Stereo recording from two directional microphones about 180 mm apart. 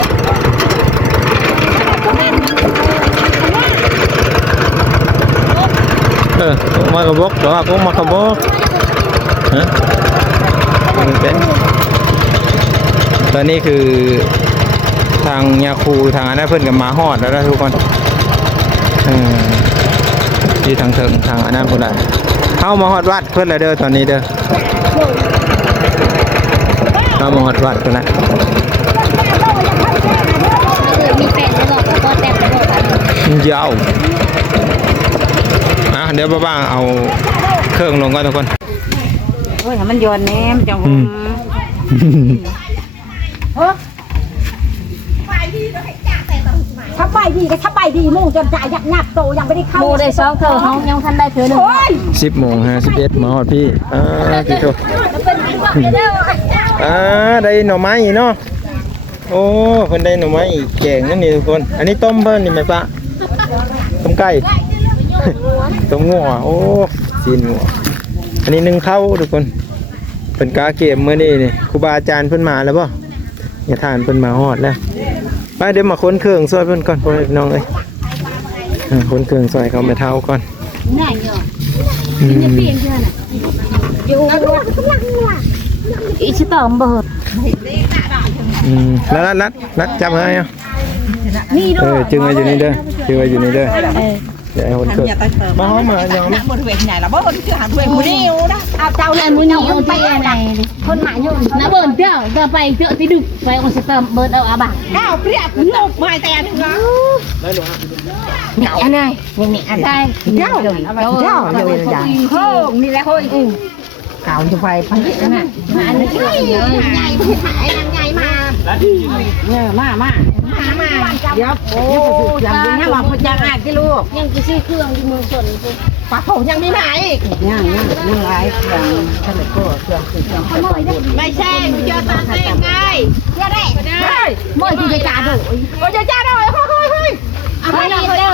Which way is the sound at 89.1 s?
5° right (ahead or behind).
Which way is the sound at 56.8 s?
10° left (ahead or behind).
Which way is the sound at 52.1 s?
15° left (ahead or behind).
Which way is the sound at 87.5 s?
15° left (ahead or behind).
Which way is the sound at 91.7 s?
10° right (ahead or behind).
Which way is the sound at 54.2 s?
5° left (ahead or behind).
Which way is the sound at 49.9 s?
15° left (ahead or behind).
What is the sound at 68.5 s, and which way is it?
Speech, 10° left (ahead or behind).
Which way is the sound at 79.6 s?
5° left (ahead or behind).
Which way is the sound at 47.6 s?
10° right (ahead or behind).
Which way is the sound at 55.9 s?
10° right (ahead or behind).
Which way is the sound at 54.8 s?
80° right.